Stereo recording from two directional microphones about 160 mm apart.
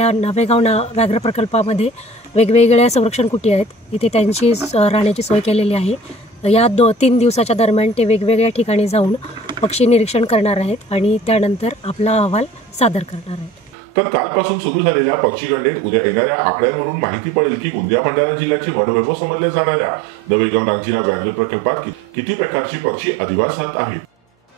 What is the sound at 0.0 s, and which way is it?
Speech, 40° left (ahead or behind).